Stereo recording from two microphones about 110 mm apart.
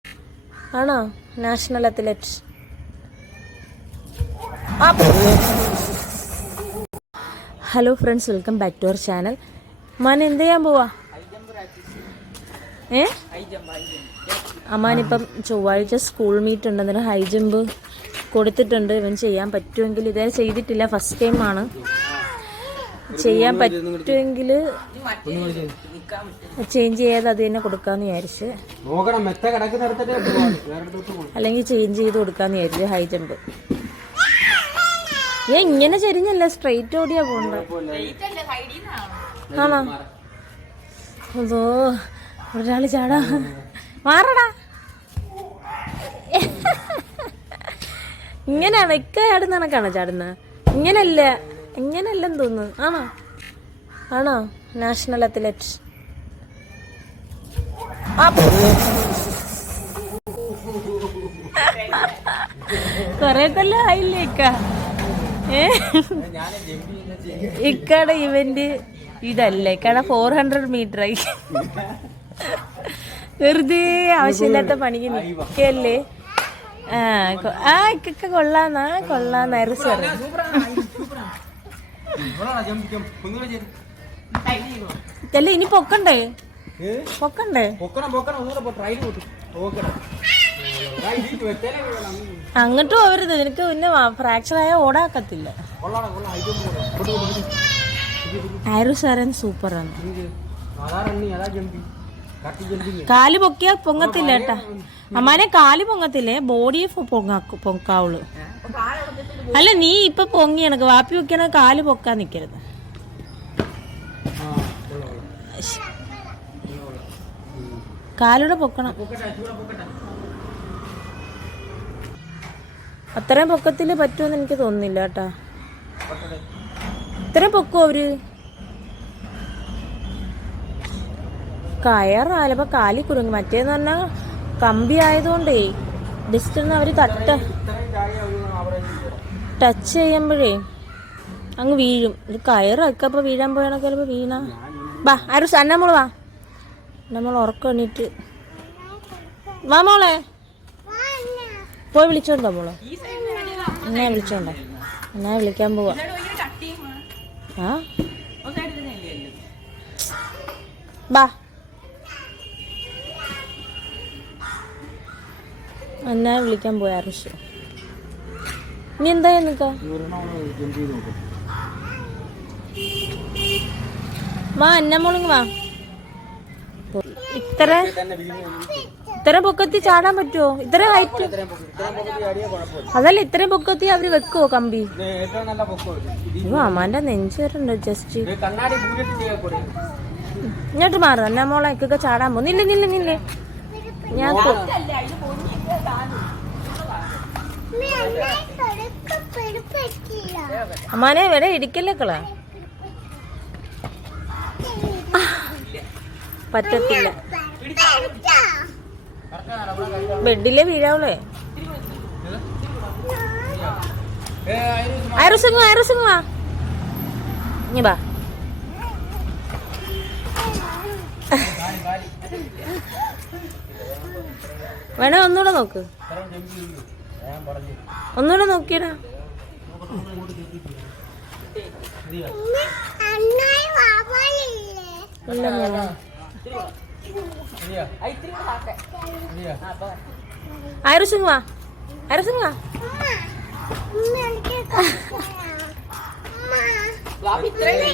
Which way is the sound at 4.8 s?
25° right (ahead or behind).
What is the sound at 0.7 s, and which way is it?
A woman's voice, 25° right (ahead or behind).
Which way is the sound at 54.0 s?
30° right (ahead or behind).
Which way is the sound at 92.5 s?
40° right (ahead or behind).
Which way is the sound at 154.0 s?
45° right (ahead or behind).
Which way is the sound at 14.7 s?
30° right (ahead or behind).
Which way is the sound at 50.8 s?
20° right (ahead or behind).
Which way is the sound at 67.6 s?
10° right (ahead or behind).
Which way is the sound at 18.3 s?
45° right (ahead or behind).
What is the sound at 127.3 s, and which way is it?
A woman's voice, 25° right (ahead or behind).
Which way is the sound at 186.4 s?
25° right (ahead or behind).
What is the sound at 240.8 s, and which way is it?
A woman's voice, 20° right (ahead or behind).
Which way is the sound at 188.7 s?
30° left (ahead or behind).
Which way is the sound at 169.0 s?
35° right (ahead or behind).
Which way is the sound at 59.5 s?
20° right (ahead or behind).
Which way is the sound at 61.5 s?
20° right (ahead or behind).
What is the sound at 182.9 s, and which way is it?
A woman's voice, 25° right (ahead or behind).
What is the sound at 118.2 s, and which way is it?
Speech, 40° right (ahead or behind).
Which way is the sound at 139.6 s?
35° right (ahead or behind).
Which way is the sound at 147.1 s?
40° right (ahead or behind).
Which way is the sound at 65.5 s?
10° right (ahead or behind).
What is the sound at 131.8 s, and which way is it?
A woman's voice, 25° right (ahead or behind).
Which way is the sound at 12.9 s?
25° right (ahead or behind).